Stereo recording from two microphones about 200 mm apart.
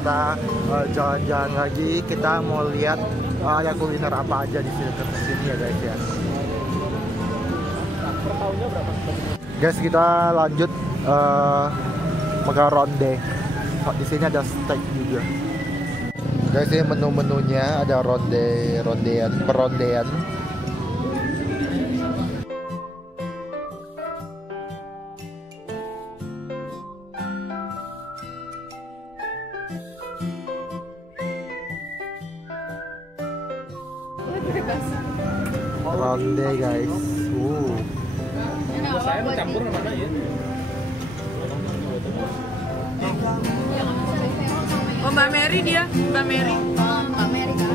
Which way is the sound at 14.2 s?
10° right (ahead or behind).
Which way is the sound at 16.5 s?
Centre (ahead or behind).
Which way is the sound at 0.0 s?
10° right (ahead or behind).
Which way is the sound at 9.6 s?
10° right (ahead or behind).